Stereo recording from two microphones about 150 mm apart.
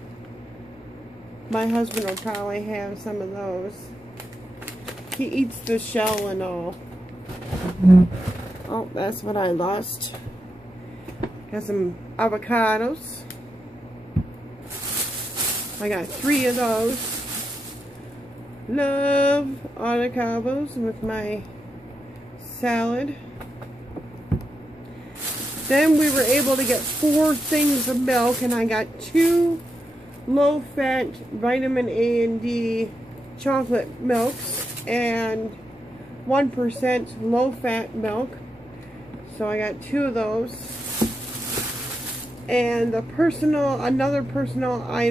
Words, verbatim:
My husband will probably have some of those. He eats the shell and all. Oh, that's what I lost. Got some avocados. I got three of those. Love avocados with my salad. Then we were able to get four things of milk, and I got two low-fat vitamin A and D chocolate milks and one percent low-fat milk. So I got two of those. And the personal, another personal item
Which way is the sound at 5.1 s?
5° left (ahead or behind).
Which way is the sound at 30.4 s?
5° left (ahead or behind).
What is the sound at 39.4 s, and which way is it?
Speech, 10° left (ahead or behind).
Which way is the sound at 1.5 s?
Centre (ahead or behind).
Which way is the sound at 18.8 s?
10° left (ahead or behind).